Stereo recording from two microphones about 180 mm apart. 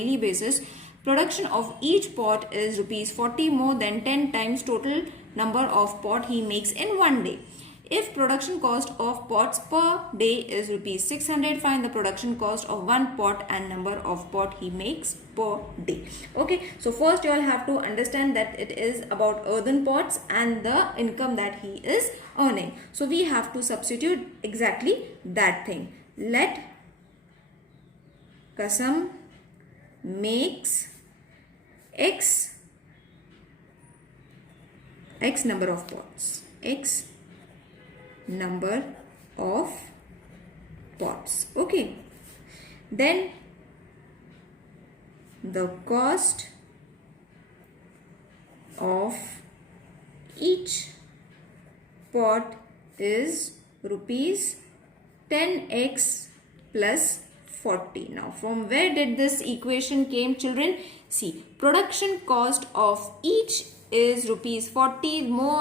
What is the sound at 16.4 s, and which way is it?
A woman's voice, 70° right (ahead or behind).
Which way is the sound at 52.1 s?
70° right (ahead or behind).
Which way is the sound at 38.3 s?
50° right (ahead or behind).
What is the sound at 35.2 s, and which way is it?
A woman's voice, 55° right (ahead or behind).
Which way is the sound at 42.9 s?
55° right (ahead or behind).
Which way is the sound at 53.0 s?
55° right (ahead or behind).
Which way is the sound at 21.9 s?
45° right (ahead or behind).